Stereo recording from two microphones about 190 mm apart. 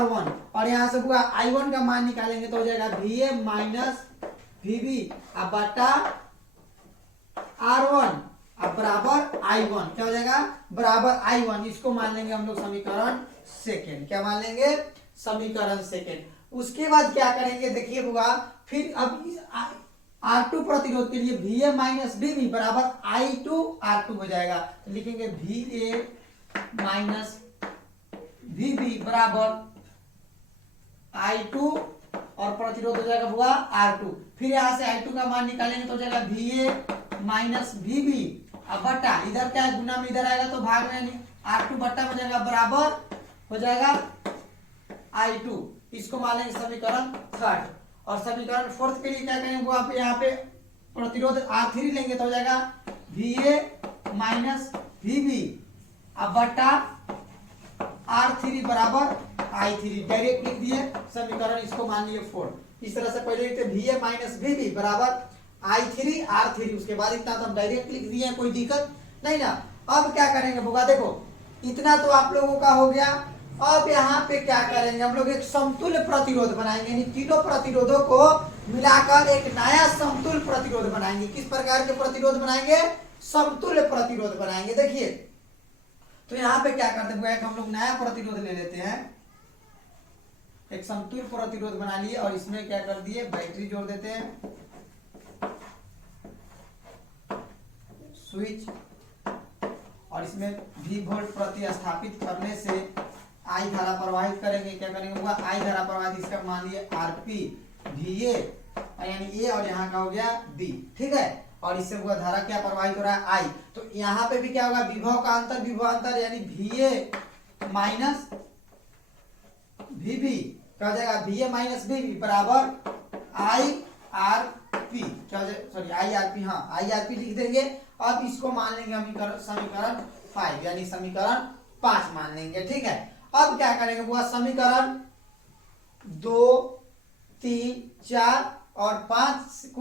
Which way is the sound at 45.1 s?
15° left (ahead or behind).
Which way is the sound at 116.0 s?
15° left (ahead or behind).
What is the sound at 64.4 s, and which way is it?
Speech, 15° left (ahead or behind).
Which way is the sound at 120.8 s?
15° left (ahead or behind).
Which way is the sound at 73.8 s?
15° left (ahead or behind).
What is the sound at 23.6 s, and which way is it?
A woman's voice, centre (ahead or behind).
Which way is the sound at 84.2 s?
15° left (ahead or behind).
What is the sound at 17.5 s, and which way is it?
A woman's voice, centre (ahead or behind).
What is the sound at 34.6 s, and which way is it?
A woman's voice, centre (ahead or behind).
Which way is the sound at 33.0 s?
15° left (ahead or behind).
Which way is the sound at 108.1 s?
Centre (ahead or behind).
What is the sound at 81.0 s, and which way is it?
A woman's voice, 15° left (ahead or behind).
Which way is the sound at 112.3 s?
Centre (ahead or behind).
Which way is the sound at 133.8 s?
15° left (ahead or behind).